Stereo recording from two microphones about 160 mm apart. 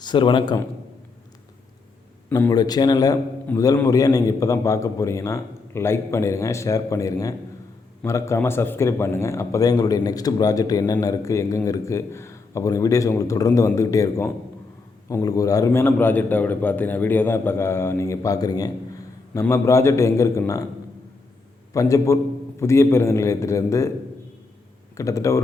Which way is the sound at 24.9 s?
20° left (ahead or behind).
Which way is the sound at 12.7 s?
20° left (ahead or behind).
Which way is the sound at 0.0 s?
30° left (ahead or behind).